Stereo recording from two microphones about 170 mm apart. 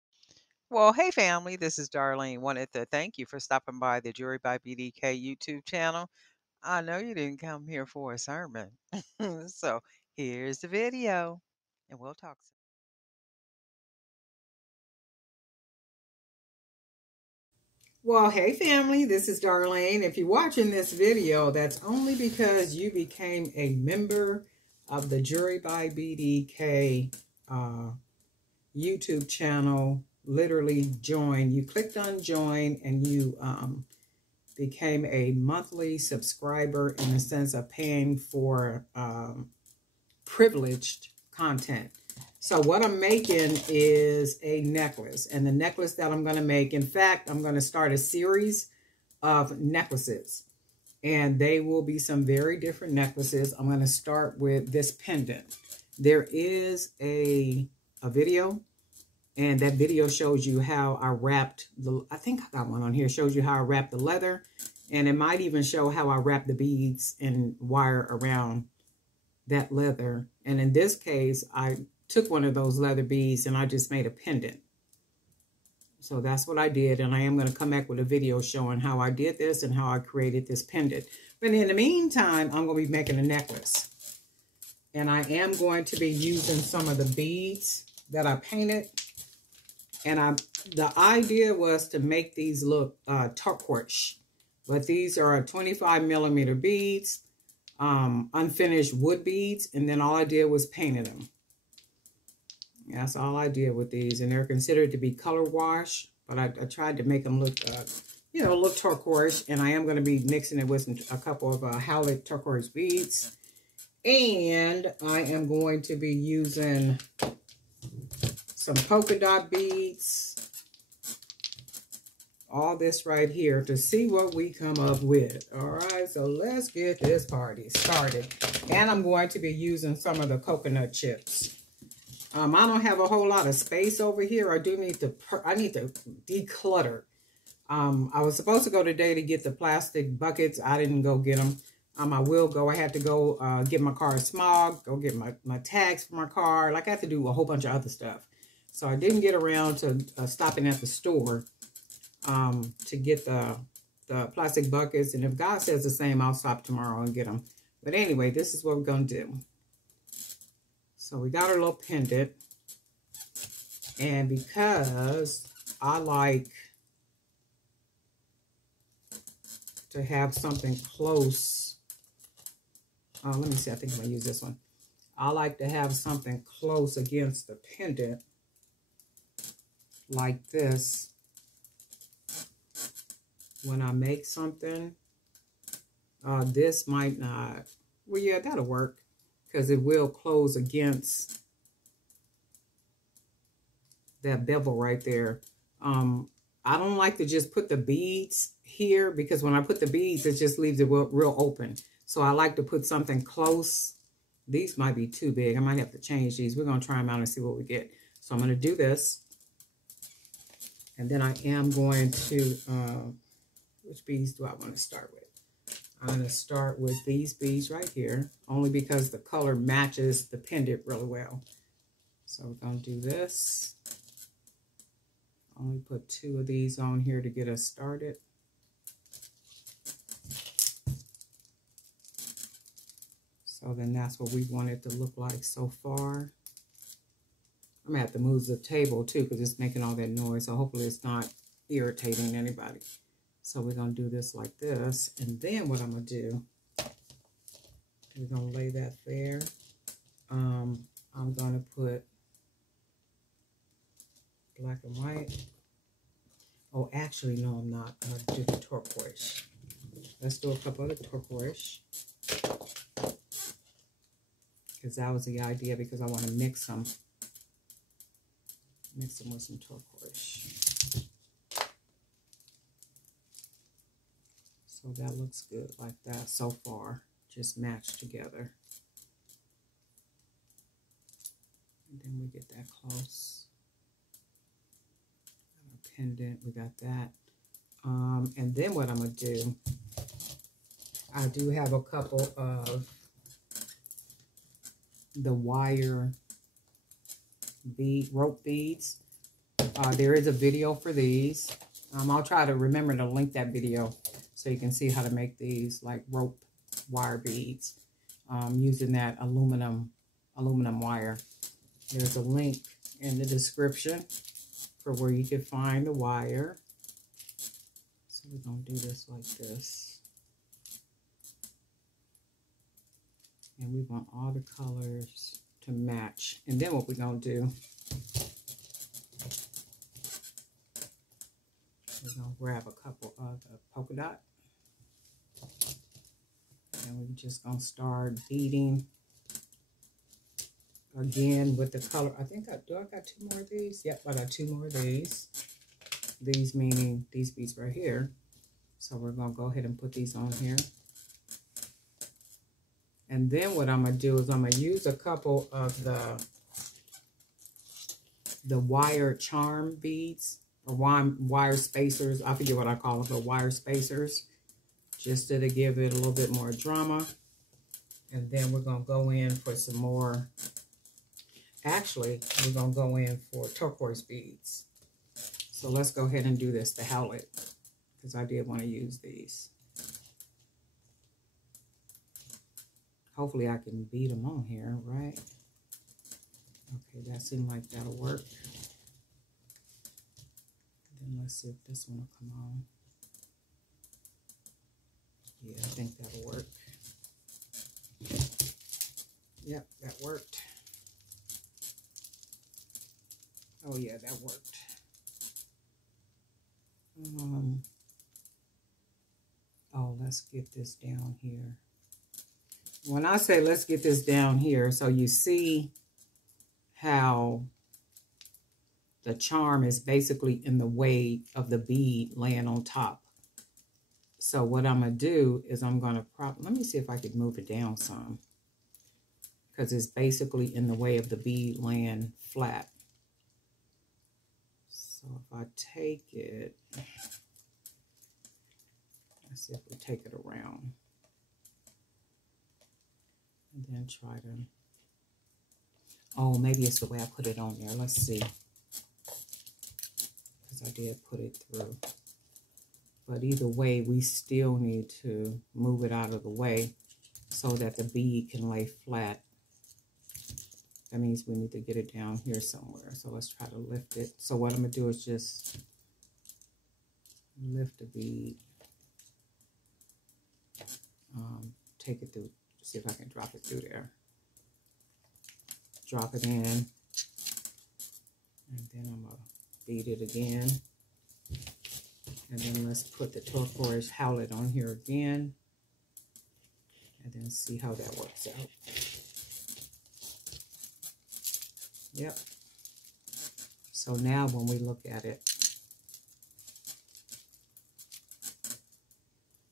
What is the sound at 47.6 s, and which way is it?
Speech, 45° left (ahead or behind).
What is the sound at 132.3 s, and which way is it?
Speech, 50° left (ahead or behind).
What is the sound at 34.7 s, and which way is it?
Speech, 45° left (ahead or behind).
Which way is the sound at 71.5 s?
40° left (ahead or behind).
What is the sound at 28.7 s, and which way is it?
Speech, 45° left (ahead or behind).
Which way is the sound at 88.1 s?
45° left (ahead or behind).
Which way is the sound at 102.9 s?
45° left (ahead or behind).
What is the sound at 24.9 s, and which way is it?
Speech, 45° left (ahead or behind).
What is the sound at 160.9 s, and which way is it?
Speech, 40° left (ahead or behind).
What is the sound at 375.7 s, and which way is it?
Speech, 50° left (ahead or behind).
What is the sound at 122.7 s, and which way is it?
Speech, 50° left (ahead or behind).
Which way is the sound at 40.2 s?
45° left (ahead or behind).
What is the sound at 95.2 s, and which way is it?
Speech, 45° left (ahead or behind).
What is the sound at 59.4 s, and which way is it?
Speech, 40° left (ahead or behind).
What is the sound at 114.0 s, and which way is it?
Speech, 35° left (ahead or behind).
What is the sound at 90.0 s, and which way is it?
Speech, 50° left (ahead or behind).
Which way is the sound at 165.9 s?
45° left (ahead or behind).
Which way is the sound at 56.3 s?
35° left (ahead or behind).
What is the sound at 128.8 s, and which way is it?
Speech, 45° left (ahead or behind).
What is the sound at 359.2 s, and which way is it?
Speech, 50° left (ahead or behind).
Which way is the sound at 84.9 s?
50° left (ahead or behind).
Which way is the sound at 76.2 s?
40° left (ahead or behind).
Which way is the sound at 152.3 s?
45° left (ahead or behind).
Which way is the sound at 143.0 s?
45° left (ahead or behind).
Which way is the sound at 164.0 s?
45° left (ahead or behind).